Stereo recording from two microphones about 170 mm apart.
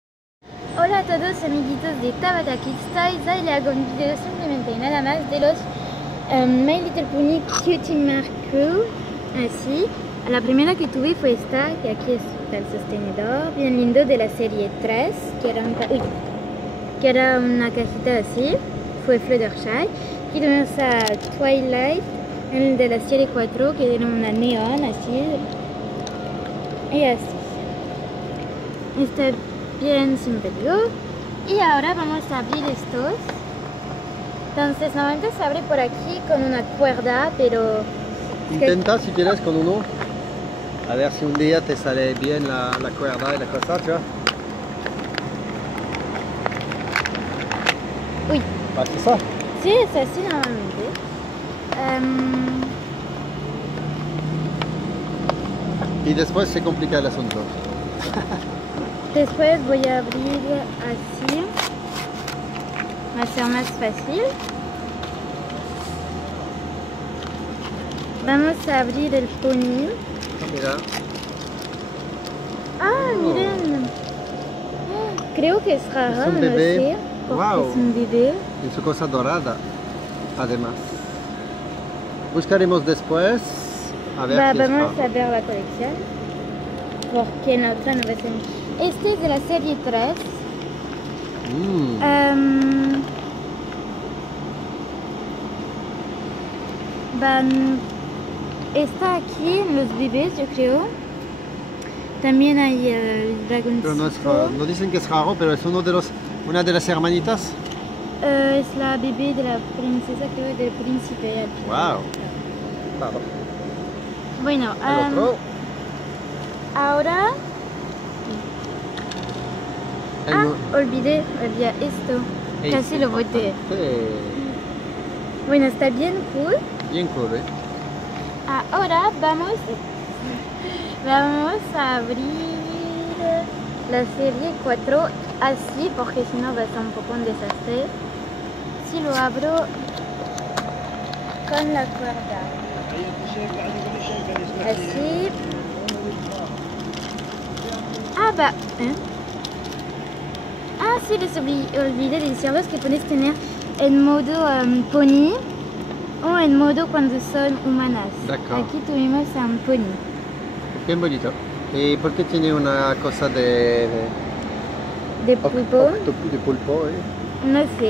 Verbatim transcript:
Hola a todos amiguitos de Tabata Kids Toys. Hoy le hago un video simplemente y nada más de los um, My Little Pony Cutie Mark Crew. Así, la primera que tuve fue esta, que aquí está el sostenedor, bien lindo, de la serie tres, que era, un, uy, que era una cajita así, fue Fluttershy. Aquí tenemos a Twilight, el de la serie cuatro, que era una neón así, y así. Está bien simpático. Y ahora vamos a abrir estos. Entonces normalmente se abre por aquí con una cuerda, pero... Intenta si quieres con uno, a ver si un día te sale bien la, la cuerda y la cosa, tu vois. Oui. Bah, c'est ça. Sí, es así normalmente. Um... Y después se complica el asunto. Después voy a abrir así, va a ser más fácil. Vamos a abrir el pony. Mira. Ah, oh. Miren. Creo que es raro, es un bebé. No sé, wow. Es un bebé. Es una cosa dorada, además. Buscaremos después. A ver Va, vamos a ver la colección. Porque en otra no va a ser. Este es de la serie tres. Mm. Um, van, está aquí en los bebés, yo creo. También hay el dragoncito. No, es raro. No dicen que es raro, pero es uno de los, una de las hermanitas. Uh, es la bebé de la princesa, creo, del príncipe. Wow. Claro. Bueno, um, ahora... Ah, olvidé, olvidé esto. Hey, casi lo boté. Bueno, está bien cool. Bien cool, ¿eh? Ahora vamos, vamos a abrir la serie cuatro así, porque si no va a ser un poco un desastre. Si lo abro con la cuerda. Así. Ah, bah. ¿Eh? Ah, sí, les olvidé de decirles que puedes tener en modo um, pony o en modo cuando son humanas. Aquí tuvimos un pony. Bien bonito. ¿Y por qué tiene una cosa de... de, de pulpo? De pulpo, ¿eh? No sé.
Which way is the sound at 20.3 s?
50° left (ahead or behind).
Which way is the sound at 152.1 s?
10° right (ahead or behind).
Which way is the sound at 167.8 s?
10° right (ahead or behind).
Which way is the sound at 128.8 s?
5° right (ahead or behind).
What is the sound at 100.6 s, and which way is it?
A woman's voice, 45° right (ahead or behind).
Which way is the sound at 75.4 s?
10° right (ahead or behind).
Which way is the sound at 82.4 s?
10° right (ahead or behind).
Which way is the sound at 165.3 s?
15° right (ahead or behind).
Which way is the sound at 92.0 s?
15° right (ahead or behind).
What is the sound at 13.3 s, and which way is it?
Speech, 15° right (ahead or behind).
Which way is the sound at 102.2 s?
45° right (ahead or behind).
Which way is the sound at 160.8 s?
Centre (ahead or behind).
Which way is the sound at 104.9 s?
10° left (ahead or behind).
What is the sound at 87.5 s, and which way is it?
Speech, 15° right (ahead or behind).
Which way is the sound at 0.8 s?
10° right (ahead or behind).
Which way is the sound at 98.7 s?
10° right (ahead or behind).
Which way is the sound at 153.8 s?
15° right (ahead or behind).